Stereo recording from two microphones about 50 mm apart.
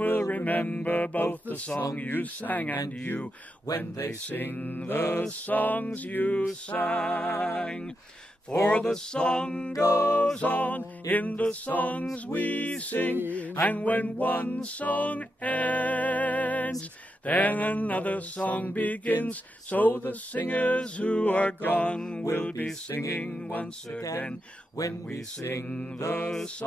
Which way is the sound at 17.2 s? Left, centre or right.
Left.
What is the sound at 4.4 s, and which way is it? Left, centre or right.
Music, left.